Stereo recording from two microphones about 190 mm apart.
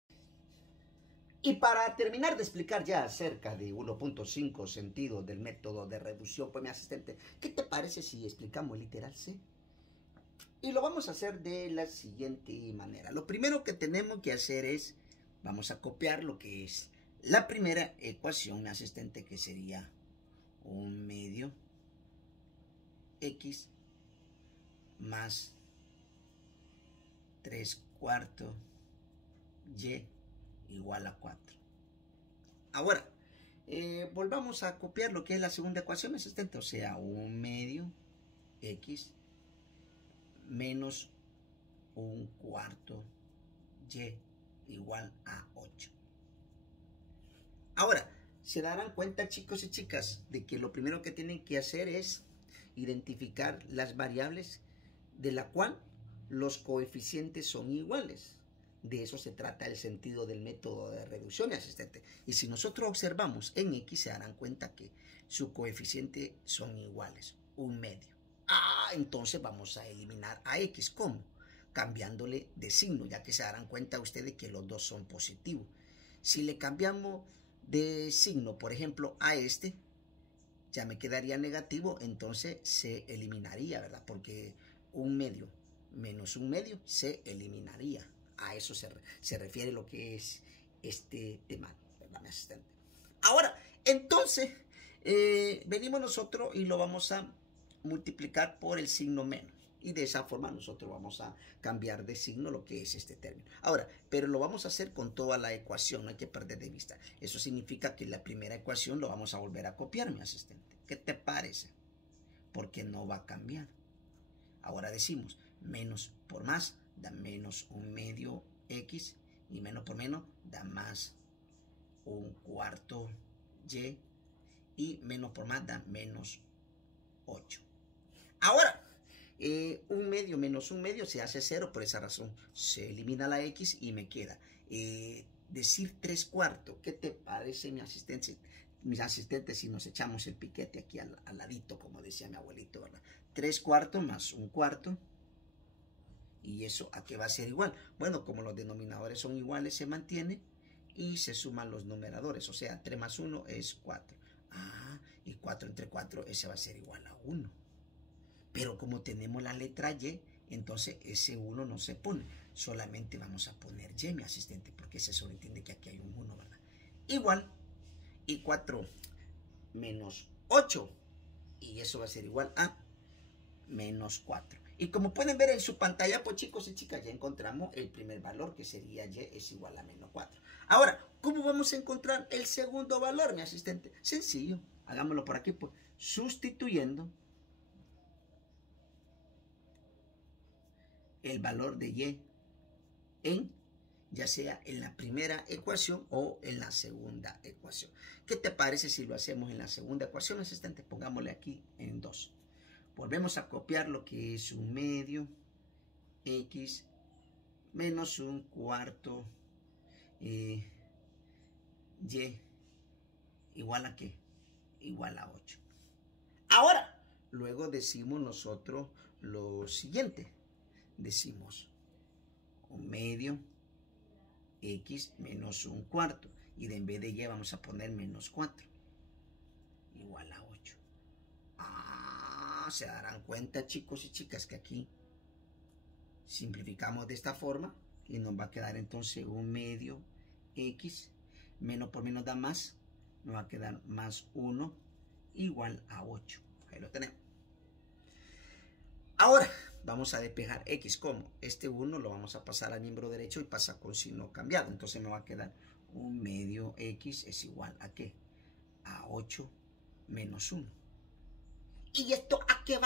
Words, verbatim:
Y para terminar de explicar ya acerca de uno punto cinco sentido del método de reducción, pues mi asistente, ¿qué te parece si explicamos el literal C? Y lo vamos a hacer de la siguiente manera. Lo primero que tenemos que hacer es, vamos a copiar lo que es la primera ecuación, mi asistente, que sería un medio X más tres cuartos Y igual a cuatro. Ahora, eh, volvamos a copiar lo que es la segunda ecuación, mi asistente, o sea, un medio X menos un cuarto Y igual a ocho. Ahora, se darán cuenta, chicos y chicas, de que lo primero que tienen que hacer es identificar las variables de la cual los coeficientes son iguales. De eso se trata el sentido del método de reducción, mi asistente. Y si nosotros observamos en X, se darán cuenta que sus coeficientes son iguales, un medio. Ah, entonces vamos a eliminar a X. ¿Cómo? Cambiándole de signo, ya que se darán cuenta ustedes que los dos son positivos. Si le cambiamos de signo, por ejemplo, a este, ya me quedaría negativo, entonces se eliminaría, ¿verdad? Porque un medio menos un medio se eliminaría. A eso se, se refiere lo que es este tema, ¿verdad, mi asistente? Ahora, entonces, eh, venimos nosotros y lo vamos a multiplicar por el signo menos. Y de esa forma nosotros vamos a cambiar de signo lo que es este término. Ahora, pero lo vamos a hacer con toda la ecuación, no hay que perder de vista. Eso significa que la primera ecuación lo vamos a volver a copiar, mi asistente. ¿Qué te parece? Porque no va a cambiar. Ahora decimos, menos por más da menos un medio X y menos por menos da más un cuarto Y y menos por más da menos ocho. Ahora, eh, un medio menos un medio se hace cero, por esa razón se elimina la X y me queda eh, decir tres cuartos. ¿Qué te parece, mi asistente? Mis asistentes, si nos echamos el piquete aquí al, al ladito, como decía mi abuelito, ¿verdad? tres cuartos más un cuarto. ¿Y eso a qué va a ser igual? Bueno, como los denominadores son iguales, se mantiene y se suman los numeradores. O sea, tres más uno es cuatro. Ah, y cuatro entre cuatro, ese va a ser igual a uno. Pero como tenemos la letra Y, entonces ese uno no se pone. Solamente vamos a poner Y, mi asistente, porque se sobreentiende que aquí hay un uno, ¿verdad? Igual, y cuatro menos ocho. Y eso va a ser igual a menos cuatro. Y como pueden ver en su pantalla, pues chicos y chicas, ya encontramos el primer valor, que sería Y es igual a menos cuatro. Ahora, ¿cómo vamos a encontrar el segundo valor, mi asistente? Sencillo, hagámoslo por aquí, pues, sustituyendo el valor de Y en, ya sea en la primera ecuación o en la segunda ecuación. ¿Qué te parece si lo hacemos en la segunda ecuación, asistente? Pongámosle aquí en dos. Volvemos a copiar lo que es un medio X menos un cuarto eh, Y igual a ¿qué? Igual a ocho. Ahora, luego decimos nosotros lo siguiente. Decimos un medio X menos un cuarto. Y de en vez de Y vamos a poner menos cuatro. Igual a ocho. Ah, se darán cuenta, chicos y chicas, que aquí simplificamos de esta forma y nos va a quedar entonces un medio X menos por menos da más, nos va a quedar más uno igual a ocho. Ahí lo tenemos. Ahora vamos a despejar X. ¿Cómo? Este uno lo vamos a pasar al miembro derecho y pasa con signo cambiado. Entonces me va a quedar un medio X es igual a ¿qué? A ocho menos uno. ¿Y esto a qué va?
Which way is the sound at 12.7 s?
45° left (ahead or behind).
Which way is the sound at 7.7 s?
35° left (ahead or behind).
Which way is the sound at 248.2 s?
55° left (ahead or behind).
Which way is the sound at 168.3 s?
65° left (ahead or behind).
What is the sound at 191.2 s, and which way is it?
Speech, 60° left (ahead or behind).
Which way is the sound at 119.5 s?
60° left (ahead or behind).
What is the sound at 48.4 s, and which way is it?
Speech, 40° left (ahead or behind).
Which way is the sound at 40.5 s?
60° left (ahead or behind).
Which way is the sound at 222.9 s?
55° left (ahead or behind).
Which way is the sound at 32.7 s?
65° left (ahead or behind).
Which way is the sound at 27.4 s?
60° left (ahead or behind).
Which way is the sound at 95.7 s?
65° left (ahead or behind).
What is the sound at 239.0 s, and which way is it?
Speech, 55° left (ahead or behind).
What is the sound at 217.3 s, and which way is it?
Speech, 55° left (ahead or behind).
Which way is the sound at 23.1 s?
60° left (ahead or behind).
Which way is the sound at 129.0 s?
50° left (ahead or behind).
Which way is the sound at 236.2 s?
65° left (ahead or behind).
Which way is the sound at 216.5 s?
45° left (ahead or behind).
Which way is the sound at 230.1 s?
60° left (ahead or behind).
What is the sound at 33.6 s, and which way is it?
Speech, 35° left (ahead or behind).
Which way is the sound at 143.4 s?
60° left (ahead or behind).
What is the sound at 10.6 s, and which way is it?
Speech, 30° left (ahead or behind).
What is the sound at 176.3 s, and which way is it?
Speech, 40° left (ahead or behind).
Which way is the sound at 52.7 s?
45° left (ahead or behind).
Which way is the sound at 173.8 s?
55° left (ahead or behind).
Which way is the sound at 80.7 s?
65° left (ahead or behind).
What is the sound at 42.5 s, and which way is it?
Speech, 60° left (ahead or behind).